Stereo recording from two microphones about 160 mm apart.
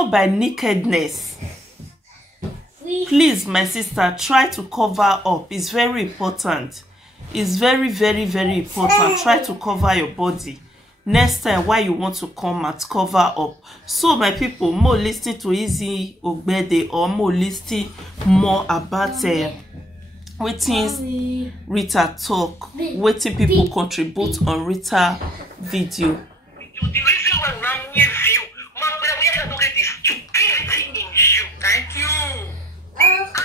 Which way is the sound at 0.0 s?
5° right (ahead or behind).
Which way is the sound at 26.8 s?
15° left (ahead or behind).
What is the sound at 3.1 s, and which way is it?
Speech, centre (ahead or behind).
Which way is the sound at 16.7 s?
Centre (ahead or behind).